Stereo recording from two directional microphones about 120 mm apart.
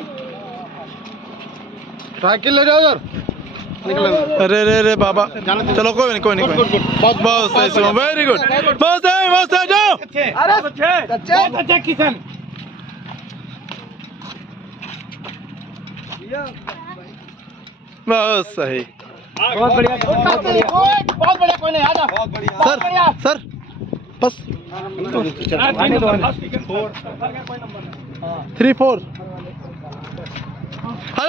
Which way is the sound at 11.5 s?
25° right (ahead or behind).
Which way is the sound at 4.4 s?
5° left (ahead or behind).